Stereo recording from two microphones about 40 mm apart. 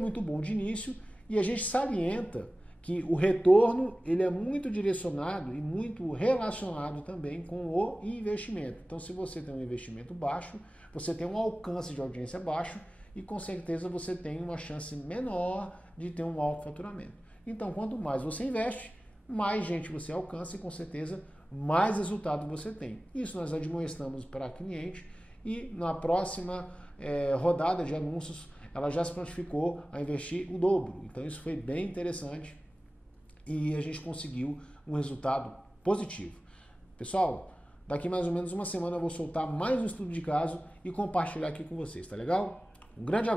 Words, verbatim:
muito bom de início e a gente salienta que o retorno ele é muito direcionado e muito relacionado também com o investimento. Então, se você tem um investimento baixo, você tem um alcance de audiência baixo e, com certeza, você tem uma chance menor de ter um alto faturamento. Então, quanto mais você investe, mais gente você alcança e, com certeza, mais resultado você tem. Isso nós admoestamos para cliente e na próxima é, rodada de anúncios ela já se prontificou a investir o dobro. Então, isso foi bem interessante. E a gente conseguiu um resultado positivo. Pessoal, daqui mais ou menos uma semana eu vou soltar mais um estudo de caso e compartilhar aqui com vocês, tá legal? Um grande abraço.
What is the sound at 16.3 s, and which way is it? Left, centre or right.
Speech, left.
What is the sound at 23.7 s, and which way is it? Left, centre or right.
A man's voice, left.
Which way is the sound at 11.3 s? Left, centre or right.
Centre.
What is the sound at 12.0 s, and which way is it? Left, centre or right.
Speech, left.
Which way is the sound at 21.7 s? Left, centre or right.
Left.